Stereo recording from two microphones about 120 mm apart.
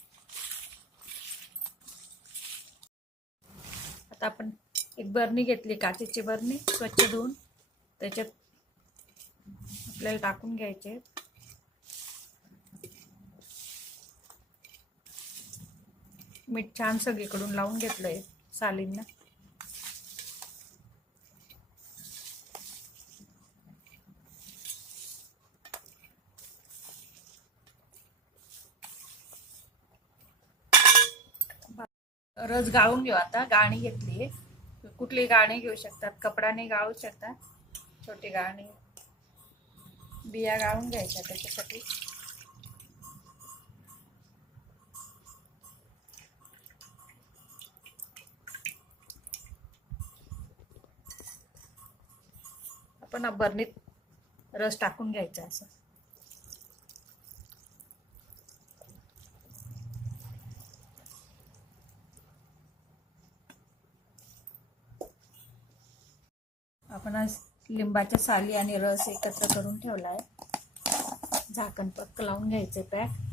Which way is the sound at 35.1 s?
40° left (ahead or behind).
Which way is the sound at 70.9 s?
Centre (ahead or behind).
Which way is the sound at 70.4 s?
15° right (ahead or behind).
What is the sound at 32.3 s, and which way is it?
A woman's voice, 35° left (ahead or behind).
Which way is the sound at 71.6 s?
55° left (ahead or behind).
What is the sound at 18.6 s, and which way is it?
Speech, 15° left (ahead or behind).